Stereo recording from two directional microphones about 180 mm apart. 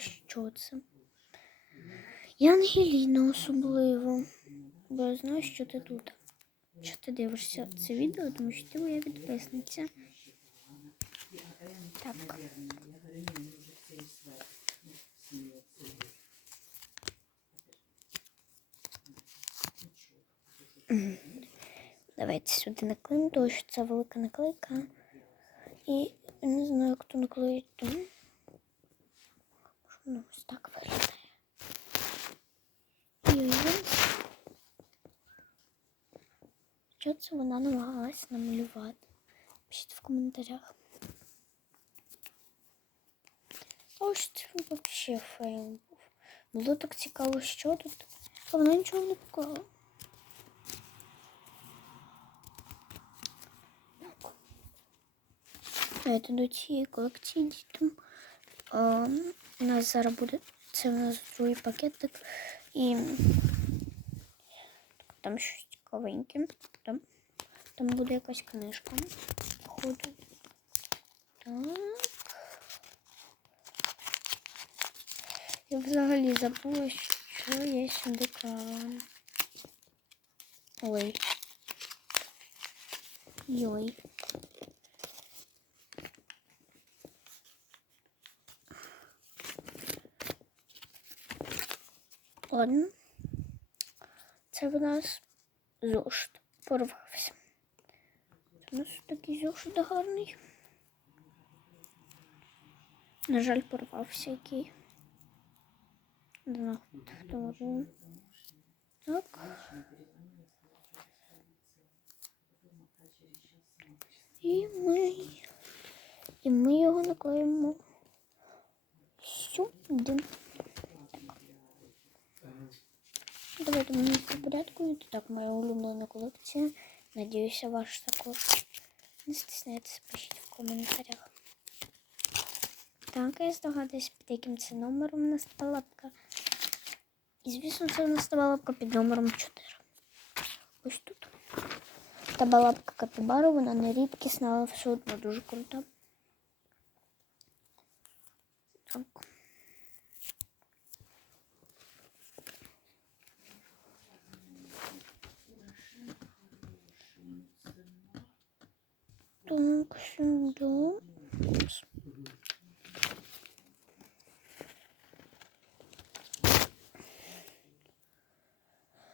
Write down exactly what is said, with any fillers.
що це. І Ангеліна особливо. Бо я знаю, що ти тут. Що ти дивишся це відео, тому що ти моя підписниця. Так. Давайте сюди наклеїмо, тому що це велика наклейка. І не знаю, як то наклеїти. Може, воно ось так виглядає. І що це вона намагалася намалювати? Пишіть в коментарях. Ось це взагалі фейл був. Було так цікаво, що тут. А вона нічого не поклала. Це до цієї колекції дітям. А, у нас зараз буде, це у нас другий пакетик. І там щось цікавеньке. Там, там буде якась книжка. Походу. Так. Я взагалі забула, що я сюди клала. Ой. Йой. Ладно. Це в нас зошит порвався. Це у нас такий зошит гарний. На жаль, порвався який. Вторую. Так. І ми, і ми його наклеїмо сюди. Давайте мені в порядку. І так, моя улюблена колекція. Надіюся, ваш також. Не стесняйтесь, пишіть в коментарях. Так, я здогадуюсь, під яким це номером настала лапка. І, звісно, це настала лапка під номером чотири. Ось тут. Та балапка капібару, вона не рідкісна, але все одно дуже крута. Так. Так, сюди.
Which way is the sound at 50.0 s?
20° left (ahead or behind).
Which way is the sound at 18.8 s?
20° left (ahead or behind).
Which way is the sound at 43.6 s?
Centre (ahead or behind).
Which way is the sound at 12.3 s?
5° left (ahead or behind).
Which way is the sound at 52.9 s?
55° left (ahead or behind).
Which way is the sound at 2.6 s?
25° right (ahead or behind).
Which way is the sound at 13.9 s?
10° left (ahead or behind).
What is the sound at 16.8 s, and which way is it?
Shuffling cards, 10° left (ahead or behind).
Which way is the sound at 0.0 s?
5° left (ahead or behind).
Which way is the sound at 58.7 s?
70° right (ahead or behind).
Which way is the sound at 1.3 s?
15° left (ahead or behind).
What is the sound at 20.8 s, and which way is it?
Speech, centre (ahead or behind).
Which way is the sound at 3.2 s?
15° left (ahead or behind).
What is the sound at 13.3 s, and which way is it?
A child's voice, 15° left (ahead or behind).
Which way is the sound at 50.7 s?
70° left (ahead or behind).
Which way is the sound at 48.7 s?
15° left (ahead or behind).